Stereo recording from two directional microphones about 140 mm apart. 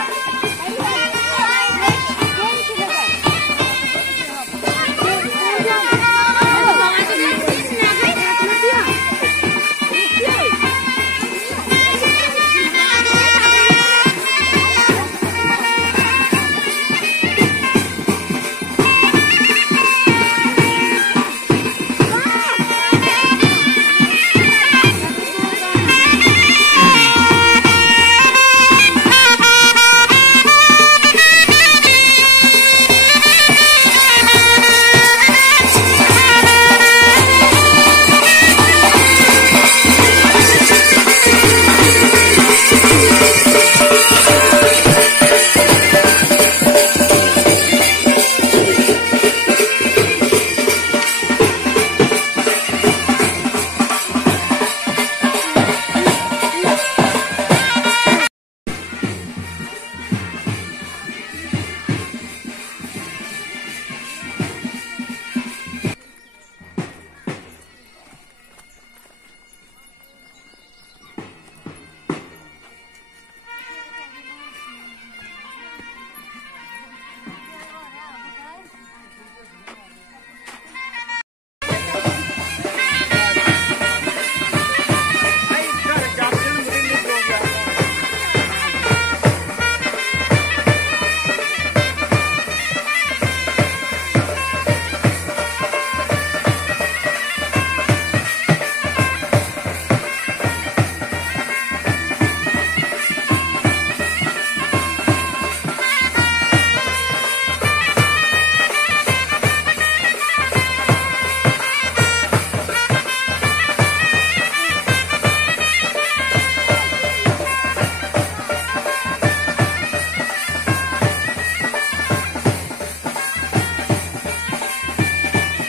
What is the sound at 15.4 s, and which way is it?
Music, 65° right (ahead or behind).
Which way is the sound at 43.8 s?
10° left (ahead or behind).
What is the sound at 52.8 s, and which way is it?
Music, 20° left (ahead or behind).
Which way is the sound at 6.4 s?
10° right (ahead or behind).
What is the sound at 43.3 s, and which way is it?
Music, centre (ahead or behind).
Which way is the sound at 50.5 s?
30° left (ahead or behind).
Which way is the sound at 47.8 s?
60° left (ahead or behind).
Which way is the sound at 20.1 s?
65° right (ahead or behind).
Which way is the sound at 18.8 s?
20° right (ahead or behind).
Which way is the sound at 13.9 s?
65° right (ahead or behind).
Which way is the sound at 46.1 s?
35° left (ahead or behind).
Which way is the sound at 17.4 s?
25° right (ahead or behind).